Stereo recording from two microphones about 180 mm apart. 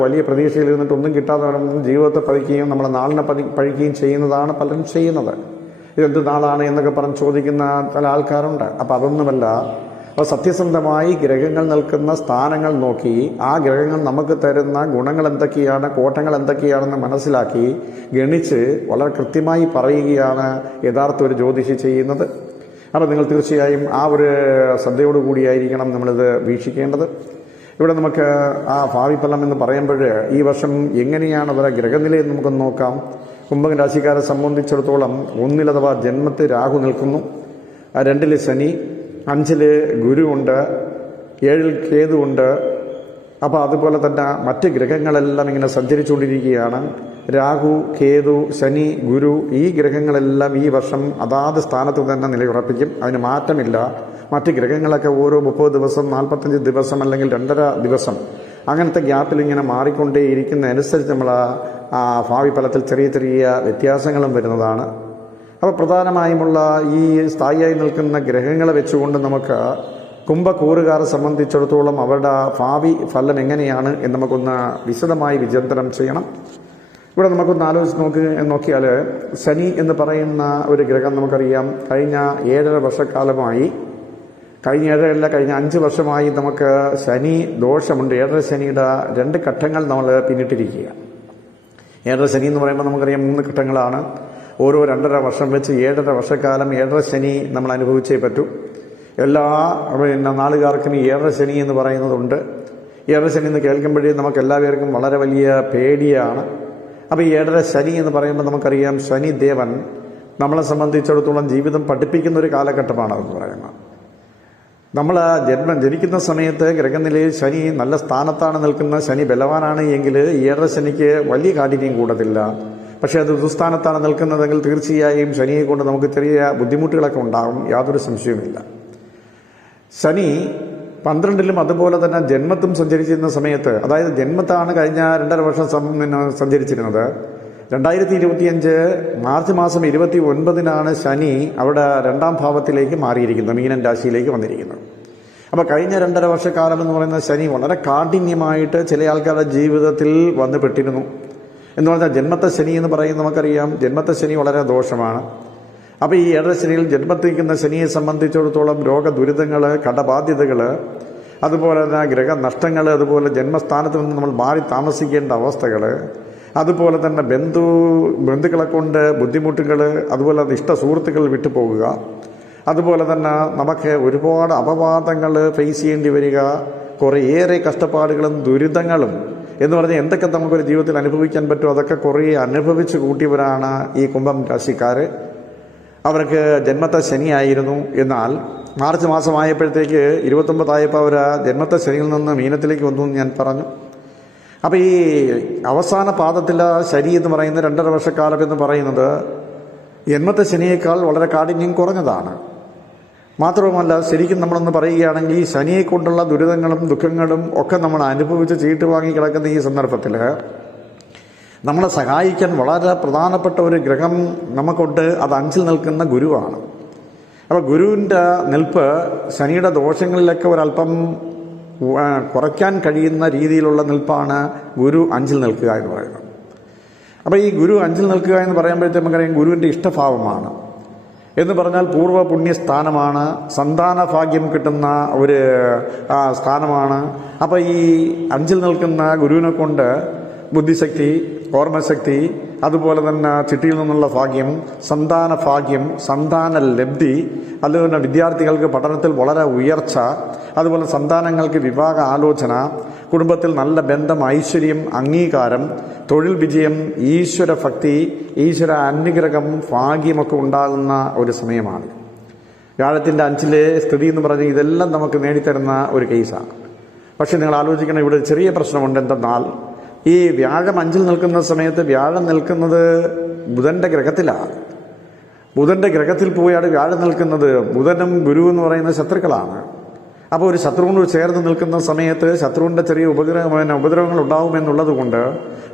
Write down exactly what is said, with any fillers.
വലിയ പ്രതീക്ഷയിൽ ഇരുന്നിട്ട് ഒന്നും കിട്ടാതെ വരുമ്പോൾ ജീവിതത്തെ പതിക്കുകയും നമ്മുടെ നാളിനെ പതി പഴിക്കുകയും ചെയ്യുന്നതാണ് പലരും ചെയ്യുന്നത്. ഇതെന്ത് നാളാണ് എന്നൊക്കെ പറഞ്ഞ് ചോദിക്കുന്ന പല ആൾക്കാരുണ്ട്. അപ്പം അതൊന്നുമല്ല. അപ്പോൾ സത്യസന്ധമായി ഗ്രഹങ്ങൾ നിൽക്കുന്ന സ്ഥാനങ്ങൾ നോക്കി ആ ഗ്രഹങ്ങൾ നമുക്ക് തരുന്ന ഗുണങ്ങൾ എന്തൊക്കെയാണ്, കോട്ടങ്ങൾ എന്തൊക്കെയാണെന്ന് മനസ്സിലാക്കി ഗണിച്ച് വളരെ കൃത്യമായി പറയുകയാണ് യഥാർത്ഥ ഒരു ജ്യോതിഷി ചെയ്യുന്നത്. അപ്പോൾ നിങ്ങൾ തീർച്ചയായും ആ ഒരു ശ്രദ്ധയോടുകൂടിയായിരിക്കണം നമ്മളിത് വീക്ഷിക്കേണ്ടത്. ഇവിടെ നമുക്ക് ആ ഭാവി ഫലം എന്ന് പറയുമ്പോൾ ഈ വർഷം എങ്ങനെയാണ് അവരെ ഗ്രഹനിലയിൽ നമുക്കൊന്ന് നോക്കാം. കുംഭം രാശിക്കാരെ സംബന്ധിച്ചിടത്തോളം ഒന്നിൽ അഥവാ ജന്മത്തിൽ രാഹു നിൽക്കുന്നു, രണ്ടിൽ ശനി, അഞ്ചില് ഗുരു ഉണ്ട്, ഏഴിൽ കേതു ഉണ്ട്. അപ്പോൾ അതുപോലെ തന്നെ മറ്റ് ഗ്രഹങ്ങളെല്ലാം ഇങ്ങനെ സഞ്ചരിച്ചുകൊണ്ടിരിക്കുകയാണ്. രാഹു, കേതു, ശനി, ഗുരു ഈ ഗ്രഹങ്ങളെല്ലാം ഈ വർഷം അതാത് സ്ഥാനത്ത് തന്നെ നിലയുറപ്പിക്കും. അതിന് മാറ്റമില്ല. മറ്റ് ഗ്രഹങ്ങളൊക്കെ ഓരോ മുപ്പത് ദിവസം, നാൽപ്പത്തഞ്ച് ദിവസം അല്ലെങ്കിൽ രണ്ടര ദിവസം അങ്ങനത്തെ ഗ്യാപ്പിൽ ഇങ്ങനെ മാറിക്കൊണ്ടേയിരിക്കുന്നതനുസരിച്ച് നമ്മൾ ആ ഭാവി ഫലത്തിൽ ചെറിയ ചെറിയ വ്യത്യാസങ്ങളും വരുന്നതാണ്. അപ്പോൾ പ്രധാനമായുമുള്ള ഈ സ്ഥായിയായി നിൽക്കുന്ന ഗ്രഹങ്ങളെ വെച്ചുകൊണ്ട് നമുക്ക് കുംഭക്കൂറുകാരെ സംബന്ധിച്ചിടത്തോളം അവരുടെ ഭാവി ഫലം എങ്ങനെയാണ് എന്ന് നമുക്കൊന്ന് വിശദമായി വിചിന്തനം ചെയ്യണം. ഇവിടെ നമുക്കൊന്ന് ആലോചിച്ച് നോക്കി നോക്കിയാൽ ശനി എന്ന് പറയുന്ന ഒരു ഗ്രഹം നമുക്കറിയാം കഴിഞ്ഞ ഏഴര വർഷക്കാലമായി കഴിഞ്ഞ ഏഴരല്ല കഴിഞ്ഞ അഞ്ച് വർഷമായി നമുക്ക് ശനി ദോഷമുണ്ട്. ഏഴര ശനിയുടെ രണ്ട് ഘട്ടങ്ങൾ നമ്മൾ പിന്നിട്ടിരിക്കുക. ഏഴര ശനി എന്ന് പറയുമ്പോൾ നമുക്കറിയാം മൂന്ന് ഘട്ടങ്ങളാണ്. ഓരോ രണ്ടര വർഷം വെച്ച് ഏഴര വർഷക്കാലം ഏഴര ശനി നമ്മൾ അനുഭവിച്ചേ പറ്റൂ. എല്ലാ പിന്നെ നാളുകാർക്കും ഈ ഏഴര ശനി എന്ന് പറയുന്നതുണ്ട്. ഏഴര ശനി എന്ന് കേൾക്കുമ്പോഴേ നമുക്ക് എല്ലാവർക്കും വളരെ വലിയ പേടിയാണ്. അപ്പോൾ ഈ ഏഴര ശനി എന്ന് പറയുമ്പോൾ നമുക്കറിയാം ശനി ദേവൻ നമ്മളെ സംബന്ധിച്ചിടത്തോളം ജീവിതം പഠിപ്പിക്കുന്ന ഒരു കാലഘട്ടമാണ് എന്ന് പറയുന്നത്. നമ്മൾ ജന്മം ജനിക്കുന്ന സമയത്ത് ഗ്രഹനിലയിൽ ശനി നല്ല സ്ഥാനത്താണ് നിൽക്കുന്ന ശനി ബലവാനാണ് എങ്കിൽ ഏഴര ശനിക്ക് വലിയ കാഠിന്യം കൂടത്തില്ല. പക്ഷേ അത് ദുസ്ഥാനത്താണ് നിൽക്കുന്നതെങ്കിൽ തീർച്ചയായും ശനിയെ കൊണ്ട് നമുക്ക് ചെറിയ ബുദ്ധിമുട്ടുകളൊക്കെ ഉണ്ടാകും, യാതൊരു സംശയവുമില്ല. ശനി പന്ത്രണ്ടിലും അതുപോലെ തന്നെ ജന്മത്തും സഞ്ചരിച്ചിരുന്ന സമയത്ത്, അതായത് ജന്മത്താണ് കഴിഞ്ഞ രണ്ടര വർഷം സഞ്ചരിച്ചിരുന്നത്. രണ്ടായിരത്തി ഇരുപത്തിയഞ്ച് മാർച്ച് മാസം ഇരുപത്തി ഒൻപതിനാണ് ശനി അവിടെ രണ്ടാം ഭാവത്തിലേക്ക് മാറിയിരിക്കുന്നത്, മീനൻ രാശിയിലേക്ക് വന്നിരിക്കുന്നത്. അപ്പോൾ കഴിഞ്ഞ രണ്ടര വർഷക്കാലം എന്ന് പറയുന്ന ശനി വളരെ കാഠിന്യമായിട്ട് ചില ആൾക്കാരുടെ ജീവിതത്തിൽ വന്നു പെട്ടിരുന്നു. എന്ന് പറഞ്ഞാൽ ജന്മത്തെ ശനി എന്ന് പറയുന്നത് നമുക്കറിയാം ജന്മത്തെ ശനി വളരെ ദോഷമാണ്. അപ്പോൾ ഈ ഏഴര ശനിയിൽ ജന്മത്തിരിക്കുന്ന ശനിയെ സംബന്ധിച്ചിടത്തോളം രോഗ ദുരിതങ്ങൾ, കടബാധ്യതകൾ, അതുപോലെ തന്നെ ഗ്രഹനഷ്ടങ്ങൾ, അതുപോലെ ജന്മസ്ഥാനത്ത് നിന്ന് നമ്മൾ മാറി താമസിക്കേണ്ട അവസ്ഥകൾ, അതുപോലെ തന്നെ ബന്ധു ബന്ധുക്കളെ കൊണ്ട് ബുദ്ധിമുട്ടുകൾ, അതുപോലെ ഇഷ്ട സുഹൃത്തുക്കൾ വിട്ടുപോകുക, അതുപോലെ തന്നെ നമുക്ക് ഒരുപാട് അപവാദങ്ങൾ ഫേസ് ചെയ്യേണ്ടി വരിക, കുറേയേറെ കഷ്ടപ്പാടുകളും ദുരിതങ്ങളും എന്ന് പറഞ്ഞാൽ എന്തൊക്കെ നമുക്കൊരു ജീവിതത്തിൽ അനുഭവിക്കാൻ പറ്റുമോ അതൊക്കെ കുറേ അനുഭവിച്ച് കൂട്ടിയവരാണ് ഈ കുംഭം രാശിക്കാർ. അവർക്ക് ജന്മത്തെ ശനിയായിരുന്നു. എന്നാൽ മാർച്ച് മാസമായപ്പോഴത്തേക്ക് ഇരുപത്തൊമ്പതായപ്പോൾ അവർ ജന്മത്തെ ശനിയിൽ നിന്ന് മീനത്തിലേക്ക് വന്നു എന്ന് ഞാൻ പറഞ്ഞു. അപ്പോൾ ഈ അവസാന പാദത്തിലെ ശനി എന്ന് പറയുന്നത് രണ്ടര വർഷക്കാലം എന്ന് പറയുന്നത് ജന്മത്തെ ശനിയേക്കാൾ വളരെ കാഠിന്യം കുറഞ്ഞതാണ്. മാത്രവുമല്ല ശരിക്കും നമ്മളൊന്ന് പറയുകയാണെങ്കിൽ ഈ ശനിയെ കൊണ്ടുള്ള ദുരിതങ്ങളും ദുഃഖങ്ങളും ഒക്കെ നമ്മൾ അനുഭവിച്ച് ചീട്ട് വാങ്ങി കിടക്കുന്ന ഈ സന്ദർഭത്തിൽ നമ്മളെ സഹായിക്കാൻ വളരെ പ്രധാനപ്പെട്ട ഒരു ഗ്രഹം നമുക്കുണ്ട്. അത് അഞ്ചിൽ നിൽക്കുന്ന ഗുരുവാണ്. അപ്പോൾ ഗുരുവിൻ്റെ നിൽപ്പ് ശനിയുടെ ദോഷങ്ങളിലൊക്കെ ഒരല്പം കുറയ്ക്കാൻ കഴിയുന്ന രീതിയിലുള്ള നിൽപ്പാണ് ഗുരു അഞ്ചിൽ നിൽക്കുക എന്ന് പറയുന്നത്. അപ്പോൾ ഈ ഗുരു അഞ്ചിൽ നിൽക്കുക എന്ന് പറയുമ്പോഴത്തേക്ക് നമുക്കറിയാം ഗുരുവിൻ്റെ ഇഷ്ടഭാവമാണ് എന്ന് പറഞ്ഞാൽ പൂർവ്വ പുണ്യസ്ഥാനമാണ്, സന്താന ഭാഗ്യം കിട്ടുന്ന ഒരു സ്ഥാനമാണ്. അപ്പോൾ ഈ അഞ്ചിൽ നിൽക്കുന്ന ഗുരുവിനെ കൊണ്ട് ബുദ്ധിശക്തി, ഓർമ്മശക്തി, അതുപോലെ തന്നെ ചിട്ടിയിൽ നിന്നുള്ള ഭാഗ്യം, സന്താന ഭാഗ്യം, സന്താന ലബ്ധി, അതുപോലെ വിദ്യാർത്ഥികൾക്ക് പഠനത്തിൽ വളരെ ഉയർച്ച, അതുപോലെ സന്താനങ്ങൾക്ക് വിവാഹ ആലോചന, കുടുംബത്തിൽ നല്ല ബന്ധം, ഐശ്വര്യം, അംഗീകാരം, തൊഴിൽ വിജയം, ഈശ്വര ഭക്തി, ഈശ്വര അനുഗ്രഹം, ഭാഗ്യമൊക്കെ ഉണ്ടാകുന്ന ഒരു സമയമാണ്. വ്യാഴത്തിൻ്റെ അഞ്ചിലെ സ്ഥിതി എന്ന് പറഞ്ഞാൽ ഇതെല്ലാം നമുക്ക് നേടിത്തരുന്ന ഒരു കേസാണ്. പക്ഷെ നിങ്ങൾ ആലോചിക്കണം, ഇവിടെ ചെറിയ പ്രശ്നമുണ്ട്. എന്തെന്നാൽ ഈ വ്യാഴം അഞ്ചിൽ നിൽക്കുന്ന സമയത്ത് വ്യാഴം നിൽക്കുന്നത് ബുധന്റെ ഗ്രഹത്തിലാണ്. ബുധന്റെ ഗ്രഹത്തിൽ പോയാണ് വ്യാഴം നിൽക്കുന്നത്. ബുധനും ഗുരു എന്ന് പറയുന്ന ശത്രുക്കളാണ്. അപ്പോൾ ഒരു ശത്രുവിനോട് ചേർന്ന് നിൽക്കുന്ന സമയത്ത് ശത്രുവിൻ്റെ ചെറിയ ഉപഗ്രഹ ഉപദ്രവങ്ങൾ ഉണ്ടാകുമെന്നുള്ളത് കൊണ്ട്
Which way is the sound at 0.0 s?
5° left (ahead or behind).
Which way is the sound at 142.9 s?
Centre (ahead or behind).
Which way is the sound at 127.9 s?
40° left (ahead or behind).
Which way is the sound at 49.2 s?
5° left (ahead or behind).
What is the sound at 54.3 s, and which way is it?
A man's voice, 5° left (ahead or behind).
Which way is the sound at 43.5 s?
10° left (ahead or behind).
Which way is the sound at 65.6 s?
5° left (ahead or behind).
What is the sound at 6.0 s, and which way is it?
A man's voice, centre (ahead or behind).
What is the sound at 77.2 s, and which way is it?
A man's voice, 15° left (ahead or behind).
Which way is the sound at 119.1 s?
5° left (ahead or behind).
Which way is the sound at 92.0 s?
5° left (ahead or behind).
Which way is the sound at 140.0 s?
15° left (ahead or behind).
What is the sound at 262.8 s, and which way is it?
A man's voice, 5° right (ahead or behind).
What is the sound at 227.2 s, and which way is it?
A man's voice, centre (ahead or behind).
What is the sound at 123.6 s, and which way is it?
A man's voice, centre (ahead or behind).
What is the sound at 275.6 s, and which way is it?
A man's voice, centre (ahead or behind).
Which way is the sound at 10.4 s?
Centre (ahead or behind).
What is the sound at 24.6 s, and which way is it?
A man's voice, 10° left (ahead or behind).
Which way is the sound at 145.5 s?
Centre (ahead or behind).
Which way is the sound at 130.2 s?
45° left (ahead or behind).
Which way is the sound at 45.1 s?
5° left (ahead or behind).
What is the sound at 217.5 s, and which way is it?
A man's voice, centre (ahead or behind).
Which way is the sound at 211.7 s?
5° right (ahead or behind).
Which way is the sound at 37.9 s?
5° left (ahead or behind).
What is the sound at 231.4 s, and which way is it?
A man's voice, centre (ahead or behind).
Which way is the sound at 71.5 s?
5° left (ahead or behind).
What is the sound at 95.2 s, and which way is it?
A man's voice, 5° left (ahead or behind).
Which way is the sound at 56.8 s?
10° left (ahead or behind).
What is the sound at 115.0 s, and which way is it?
A man's voice, 5° left (ahead or behind).